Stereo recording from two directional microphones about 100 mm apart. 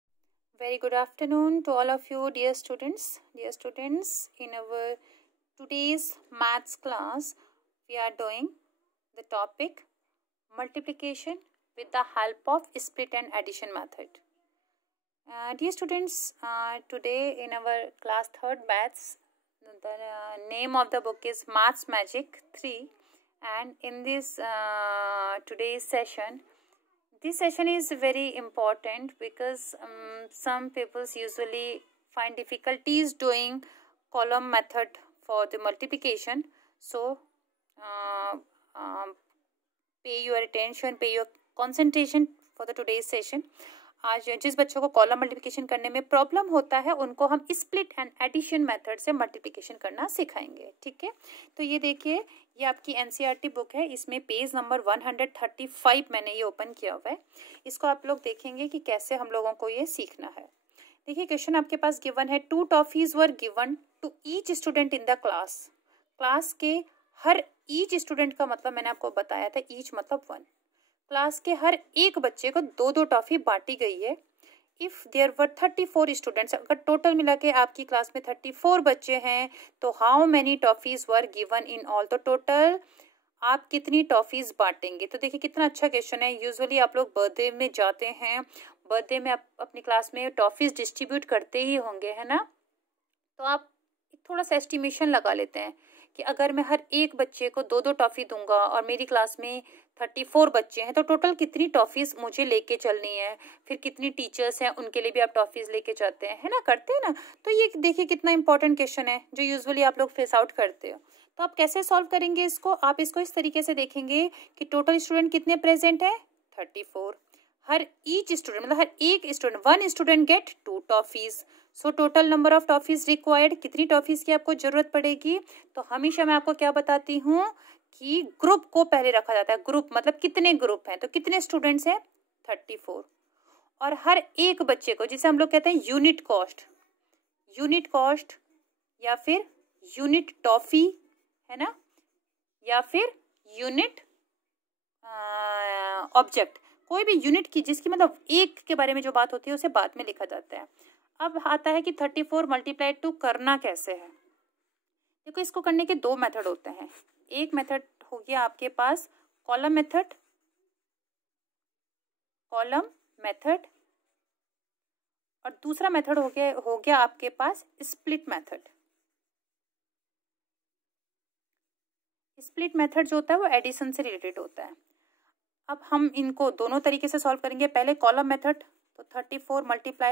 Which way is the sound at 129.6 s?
15° right (ahead or behind).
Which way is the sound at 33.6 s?
35° right (ahead or behind).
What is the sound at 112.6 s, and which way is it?
Speech, 35° right (ahead or behind).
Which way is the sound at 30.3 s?
20° right (ahead or behind).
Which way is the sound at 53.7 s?
70° right (ahead or behind).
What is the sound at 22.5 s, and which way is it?
A woman's voice, 25° right (ahead or behind).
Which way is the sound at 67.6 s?
30° right (ahead or behind).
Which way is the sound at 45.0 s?
35° right (ahead or behind).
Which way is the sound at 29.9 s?
10° right (ahead or behind).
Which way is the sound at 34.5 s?
35° right (ahead or behind).